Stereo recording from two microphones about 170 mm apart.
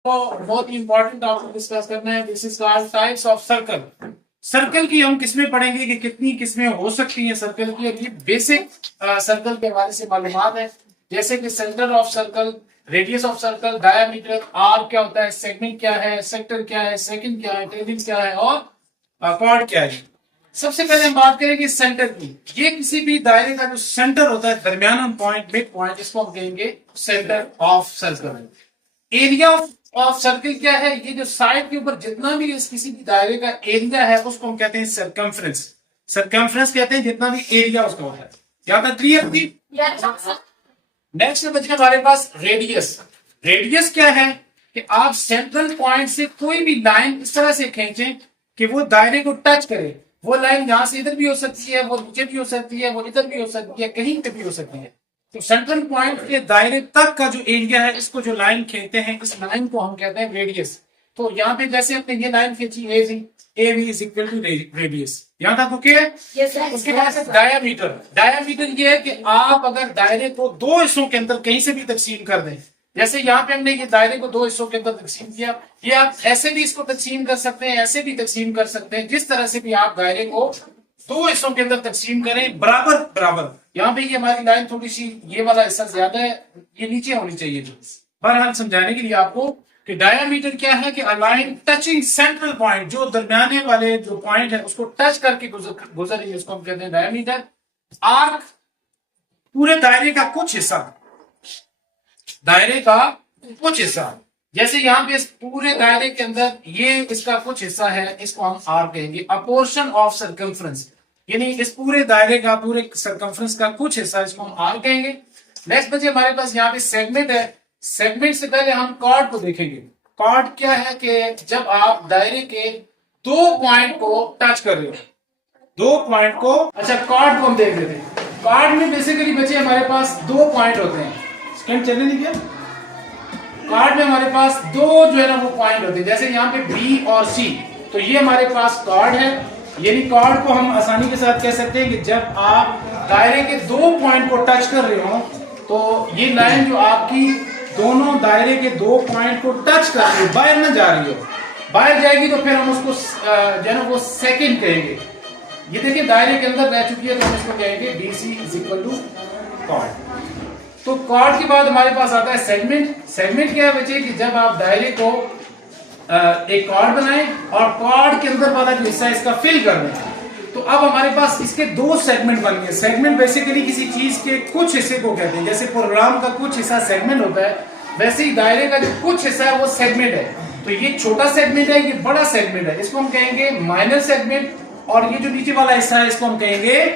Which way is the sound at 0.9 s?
5° left (ahead or behind).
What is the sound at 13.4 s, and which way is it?
Speech, centre (ahead or behind).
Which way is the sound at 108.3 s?
10° left (ahead or behind).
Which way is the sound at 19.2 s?
Centre (ahead or behind).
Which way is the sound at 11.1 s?
Centre (ahead or behind).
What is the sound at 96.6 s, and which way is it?
Speech, 10° left (ahead or behind).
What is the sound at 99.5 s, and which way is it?
Speech, 15° left (ahead or behind).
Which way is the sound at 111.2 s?
10° left (ahead or behind).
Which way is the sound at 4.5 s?
15° left (ahead or behind).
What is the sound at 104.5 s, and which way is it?
Speech, 10° left (ahead or behind).